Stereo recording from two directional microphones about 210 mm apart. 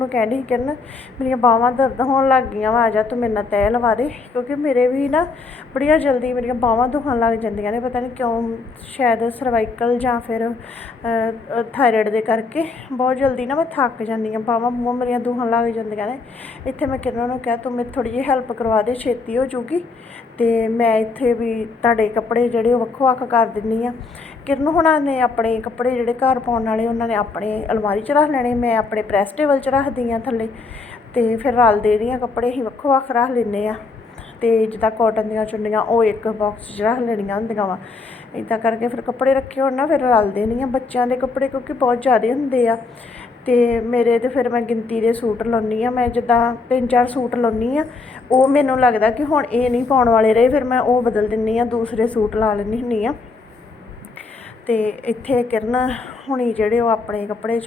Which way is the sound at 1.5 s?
10° left (ahead or behind).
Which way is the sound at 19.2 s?
10° left (ahead or behind).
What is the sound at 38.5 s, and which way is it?
A woman's voice, 10° left (ahead or behind).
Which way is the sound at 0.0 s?
5° left (ahead or behind).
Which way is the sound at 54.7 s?
10° left (ahead or behind).